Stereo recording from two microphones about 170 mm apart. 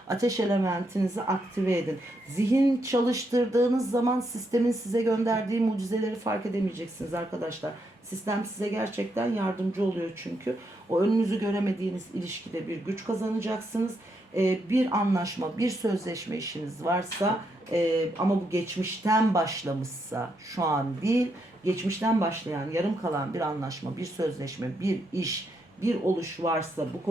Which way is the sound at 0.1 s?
20° right (ahead or behind).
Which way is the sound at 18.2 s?
20° right (ahead or behind).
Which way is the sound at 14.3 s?
15° right (ahead or behind).